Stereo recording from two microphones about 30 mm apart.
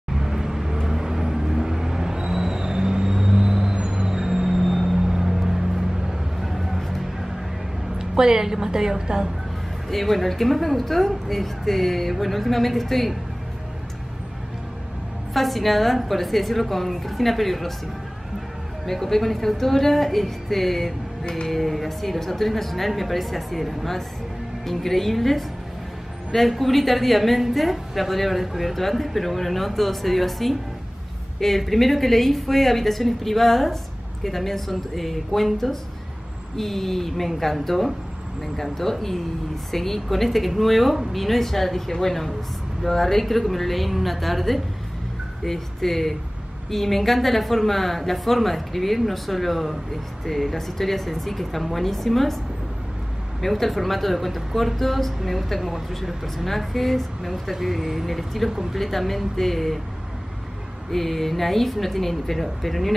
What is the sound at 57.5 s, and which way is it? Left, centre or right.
A woman's voice, centre.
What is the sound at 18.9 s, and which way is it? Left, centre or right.
A woman's voice, centre.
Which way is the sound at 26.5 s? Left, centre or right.
Centre.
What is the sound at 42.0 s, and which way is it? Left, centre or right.
A woman's voice, centre.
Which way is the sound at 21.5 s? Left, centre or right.
Centre.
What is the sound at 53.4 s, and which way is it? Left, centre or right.
A woman's voice, centre.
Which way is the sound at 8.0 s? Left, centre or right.
Centre.